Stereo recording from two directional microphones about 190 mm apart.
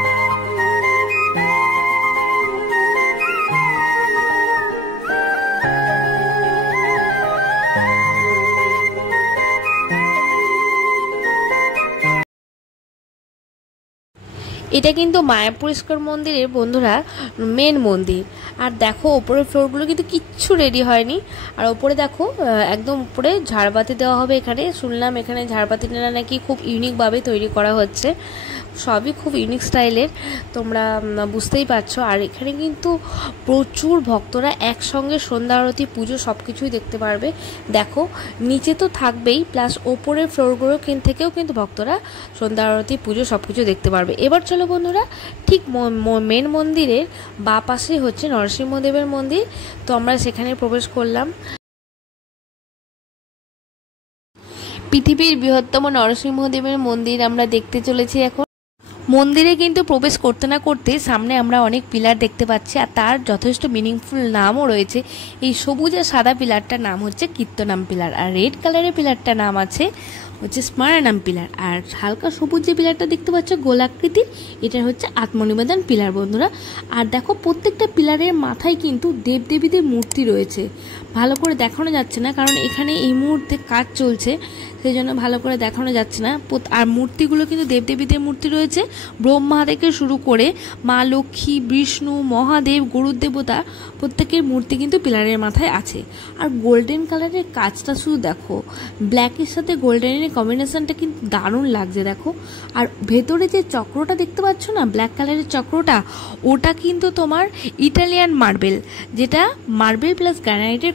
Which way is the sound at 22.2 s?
20° left (ahead or behind).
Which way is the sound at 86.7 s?
40° left (ahead or behind).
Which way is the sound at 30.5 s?
20° left (ahead or behind).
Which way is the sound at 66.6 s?
45° left (ahead or behind).